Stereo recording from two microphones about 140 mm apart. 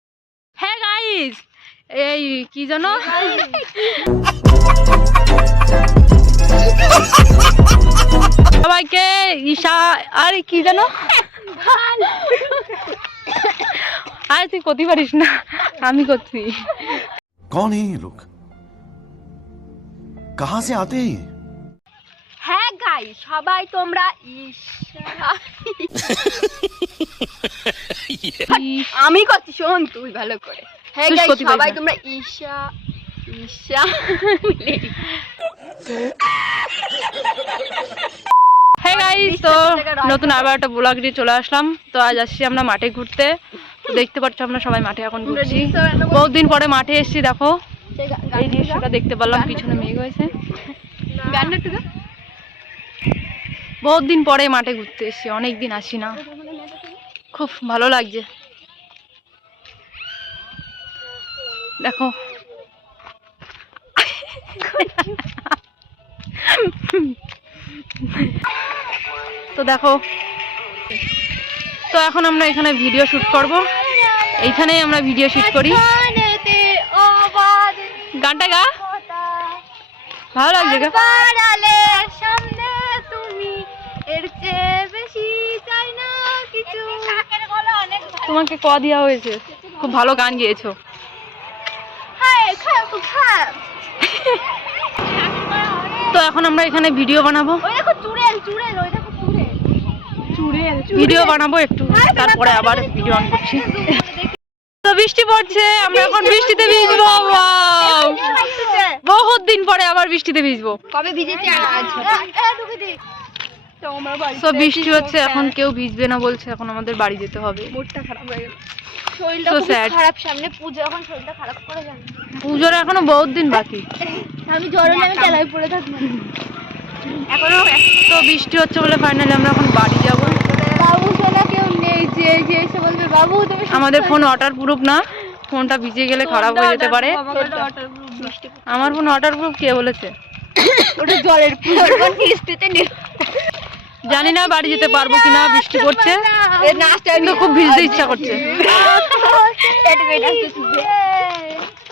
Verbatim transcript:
হ্যাঁ গাইস, এই কি জানো সবাইকে ঈশা আর কি জানো আর তুই করতে পারিস না, আমি করছি। कौन है ये लोग, कहाँ से आते हैं? হ্যাঁ গাইস, সবাই তোমরা আমি করছি, শোন তুই ভালো করে। হ্যাঁ গাইস, সবাই তোমরা ঈশা ঈশা হ্যাঁ গাইস, তো নতুন আবার একটা ব্লগ নিয়ে চলে আসলাম। তো আজ আসছি আমরা মাঠে ঘুরতে। দেখতে পাচ্ছ আমরা সবাই মাঠে এখন ঘুরছি, বহুদিন পরে মাঠে এসেছি। দেখো এই দৃশ্যটা দেখতে পারলাম, পিছনে মেঘ হয়েছে। বহুত দিন পরে মাঠে ঘুরতে এসেছি, অনেক দিন আসি না, খুব ভালো লাগছে। দেখো তো দেখো তো এখন আমরা এখানে ভিডিও শুট করব, এইখানেই আমরা ভিডিও শুট করি। গানটা গা, ভালো লাগছে গা। সামনে তুমি এর চেয়ে বেশি চাই না কিছু। তোমাকে ক দেওয়া হয়েছে, খুব ভালো গান গেয়েছো। তো এখন আমরা এখানে ভিডিও বানাবো, ভিডিও বানাবো একটু, তারপরে আবার ভিডিও অন করছি। তো বৃষ্টি পড়ছে, আমরা এখন বৃষ্টিতে ভিজবো। বহুত দিন পরে আবার বৃষ্টিতে ভিজবো। কবে ভিজেছি আজ। তো বৃষ্টি হচ্ছে, এখন কেউ ভিজবে না বলছে, এখন আমাদের বাড়ি যেতে হবে। মুডটা খারাপ হয়ে গেল, শরীরটা খুব খারাপ। সামনে পূজা, এখন শরীরটা খারাপ করে যাবে। পূজার এখনো বহুত দিন বাকি। আমি জ্বর হলে আমি তেলায় পড়ে থাকবো এখনো। তো বৃষ্টি হচ্ছে বলে ফাইনালি আমরা এখন বাড়ি যাবো। বাবু সোনা কেউ নেই যে যে এসে বলবে বাবু তুমি। আমাদের ফোন ওয়াটার প্রুফ না, ফোনটা ভিজে গেলে খারাপ হয়ে যেতে পারে। আমার ফোন ওয়াটার প্রুফ কে বলেছে? ওটা জলের প্রুফ। কিস্তিতে জানি না বাড়ি যেতে পারবো কিনা, বৃষ্টি পড়ছে, কিন্তু খুব ভিজতে ইচ্ছা করছে।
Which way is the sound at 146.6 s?
65° right (ahead or behind).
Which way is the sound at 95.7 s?
5° left (ahead or behind).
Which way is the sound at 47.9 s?
30° left (ahead or behind).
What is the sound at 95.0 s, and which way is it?
Music, 20° left (ahead or behind).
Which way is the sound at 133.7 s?
Centre (ahead or behind).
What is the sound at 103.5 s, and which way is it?
Speech, 75° left (ahead or behind).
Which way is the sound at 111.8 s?
30° right (ahead or behind).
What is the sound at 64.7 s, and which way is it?
Speech, 10° right (ahead or behind).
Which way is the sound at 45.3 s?
15° right (ahead or behind).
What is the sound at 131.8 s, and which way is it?
Vehicle, 20° right (ahead or behind).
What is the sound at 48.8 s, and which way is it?
Speech, centre (ahead or behind).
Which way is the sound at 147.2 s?
Centre (ahead or behind).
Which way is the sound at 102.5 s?
10° left (ahead or behind).